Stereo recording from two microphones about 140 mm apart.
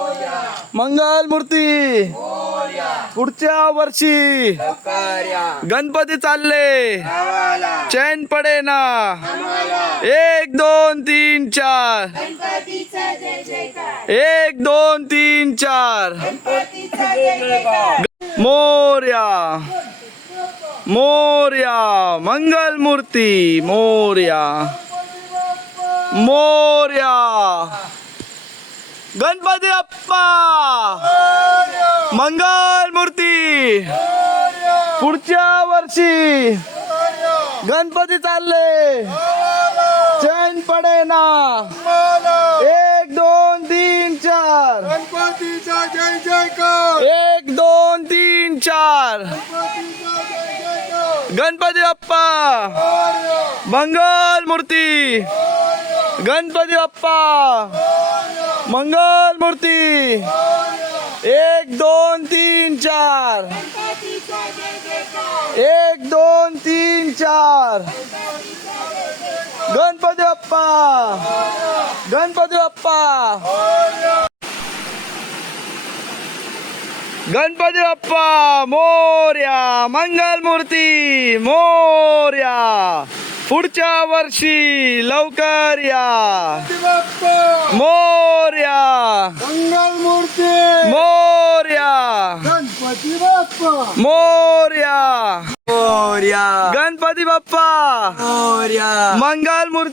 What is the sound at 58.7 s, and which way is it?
A man's voice, 15° right (ahead or behind).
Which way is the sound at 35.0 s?
10° right (ahead or behind).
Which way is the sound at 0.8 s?
25° right (ahead or behind).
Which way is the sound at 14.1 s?
5° left (ahead or behind).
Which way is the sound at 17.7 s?
15° left (ahead or behind).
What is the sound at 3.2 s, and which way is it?
Speech, 25° right (ahead or behind).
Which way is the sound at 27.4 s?
20° right (ahead or behind).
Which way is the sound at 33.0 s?
10° right (ahead or behind).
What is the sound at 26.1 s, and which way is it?
Speech, 5° left (ahead or behind).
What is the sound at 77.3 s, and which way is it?
Speech, centre (ahead or behind).